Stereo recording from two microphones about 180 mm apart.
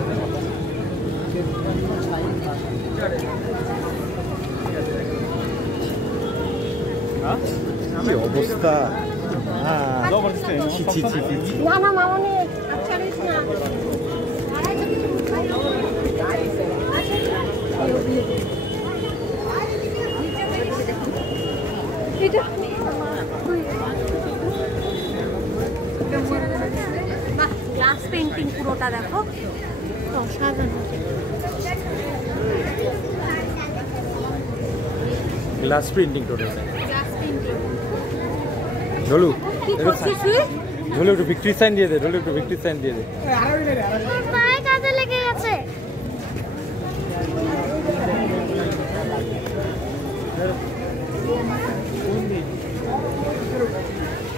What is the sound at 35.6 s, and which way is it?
Speech, 20° left (ahead or behind).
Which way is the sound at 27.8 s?
35° right (ahead or behind).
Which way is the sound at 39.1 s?
15° left (ahead or behind).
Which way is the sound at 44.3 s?
5° right (ahead or behind).